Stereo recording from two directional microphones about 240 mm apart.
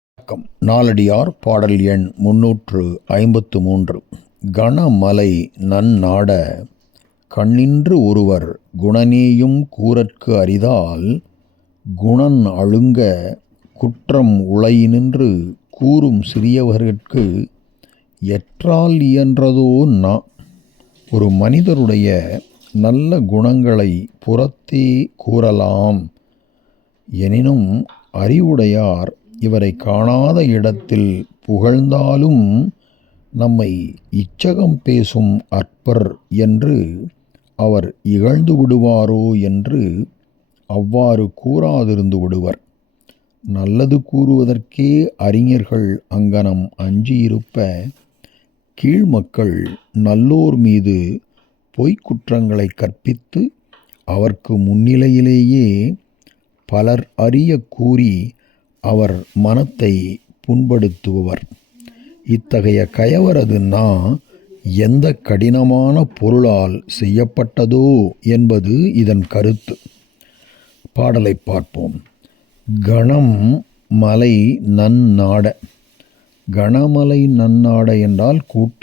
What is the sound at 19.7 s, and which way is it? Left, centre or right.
Speech, left.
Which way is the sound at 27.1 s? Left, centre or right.
Left.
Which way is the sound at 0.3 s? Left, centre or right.
Left.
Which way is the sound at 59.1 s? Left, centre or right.
Left.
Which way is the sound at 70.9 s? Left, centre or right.
Left.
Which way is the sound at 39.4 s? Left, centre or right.
Left.